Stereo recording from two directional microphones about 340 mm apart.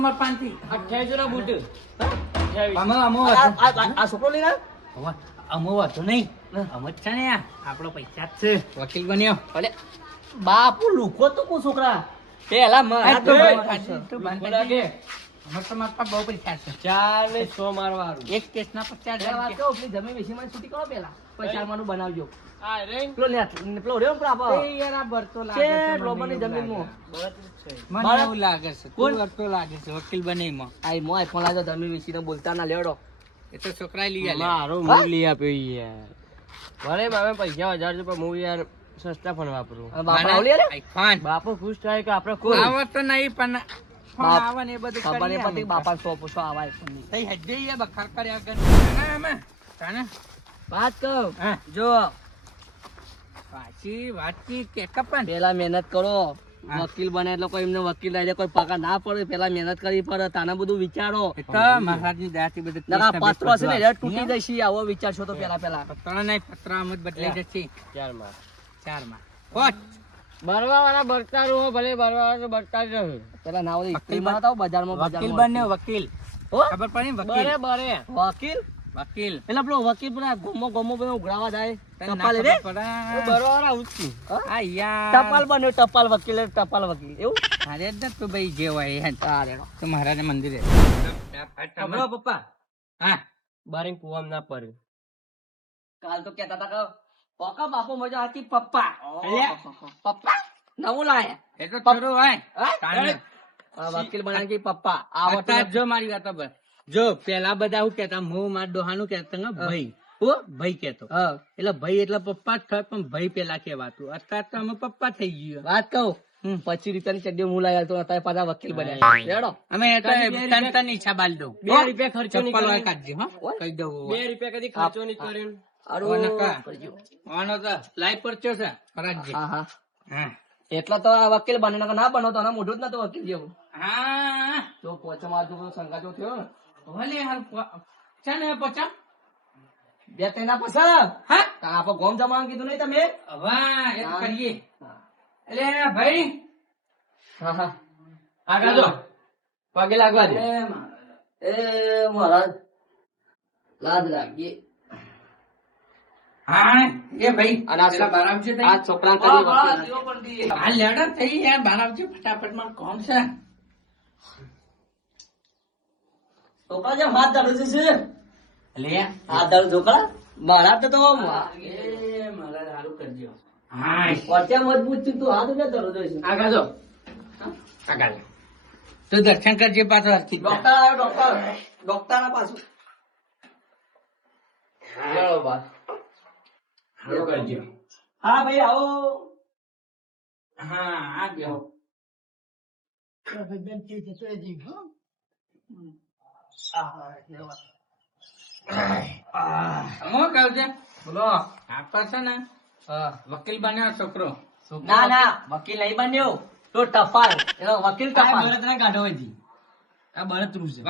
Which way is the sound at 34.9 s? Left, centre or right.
Centre.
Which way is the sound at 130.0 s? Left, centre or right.
Left.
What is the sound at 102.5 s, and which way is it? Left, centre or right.
A man's voice, centre.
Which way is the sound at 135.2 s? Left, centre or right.
Centre.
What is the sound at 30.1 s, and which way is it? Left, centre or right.
A man's voice, centre.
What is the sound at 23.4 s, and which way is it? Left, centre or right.
Speech, centre.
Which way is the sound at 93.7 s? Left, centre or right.
Centre.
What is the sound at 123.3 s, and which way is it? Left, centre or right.
A man's voice, centre.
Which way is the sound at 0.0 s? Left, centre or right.
Centre.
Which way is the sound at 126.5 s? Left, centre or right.
Centre.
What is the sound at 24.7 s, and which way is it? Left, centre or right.
A man's voice, centre.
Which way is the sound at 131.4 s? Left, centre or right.
Centre.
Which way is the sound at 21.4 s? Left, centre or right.
Centre.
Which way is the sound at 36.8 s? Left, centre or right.
Centre.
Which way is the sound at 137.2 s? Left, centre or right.
Centre.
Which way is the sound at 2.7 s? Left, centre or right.
Centre.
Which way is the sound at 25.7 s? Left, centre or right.
Centre.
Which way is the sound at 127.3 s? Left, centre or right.
Centre.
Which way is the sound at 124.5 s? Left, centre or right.
Centre.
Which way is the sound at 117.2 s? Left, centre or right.
Centre.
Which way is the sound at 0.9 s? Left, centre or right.
Centre.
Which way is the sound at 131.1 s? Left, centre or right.
Centre.